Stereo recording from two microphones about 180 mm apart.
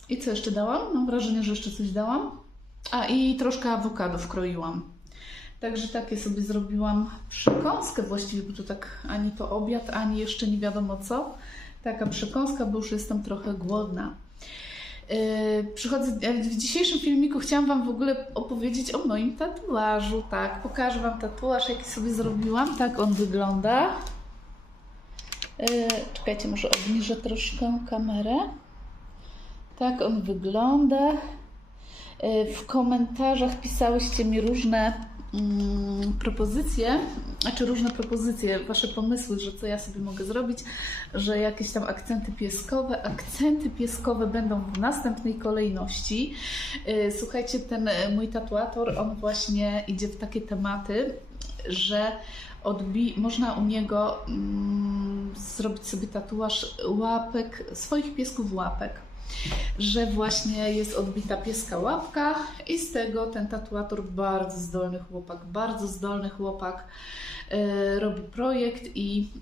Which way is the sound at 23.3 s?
10° left (ahead or behind).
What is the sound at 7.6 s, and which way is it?
Speech, 15° left (ahead or behind).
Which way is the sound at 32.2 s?
5° right (ahead or behind).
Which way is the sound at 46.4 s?
Centre (ahead or behind).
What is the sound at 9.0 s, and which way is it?
Speech, 10° right (ahead or behind).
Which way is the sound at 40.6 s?
15° left (ahead or behind).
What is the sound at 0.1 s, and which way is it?
Speech, 5° left (ahead or behind).